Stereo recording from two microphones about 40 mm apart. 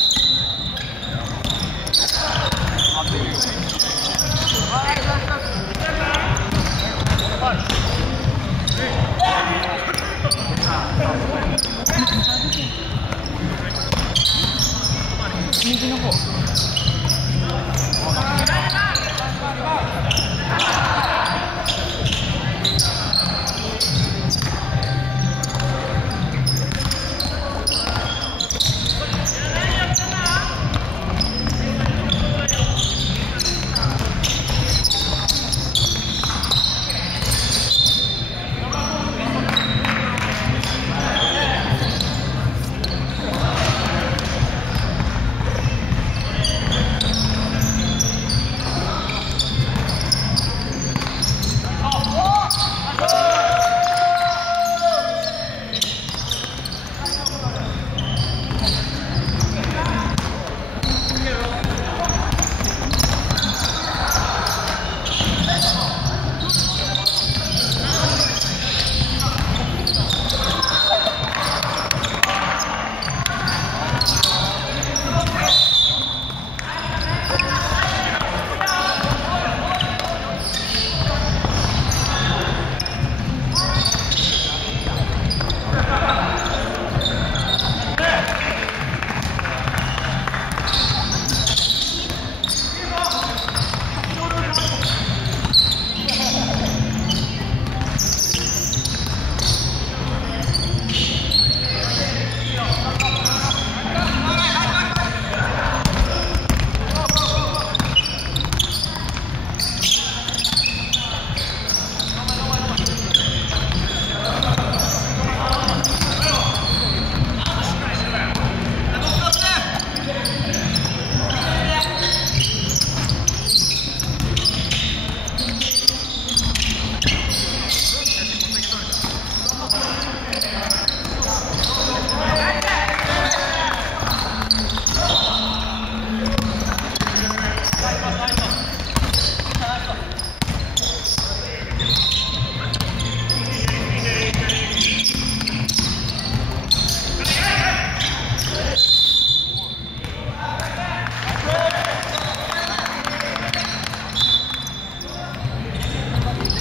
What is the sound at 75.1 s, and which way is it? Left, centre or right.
Basketball bounce, centre.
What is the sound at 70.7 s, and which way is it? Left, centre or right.
Basketball bounce, right.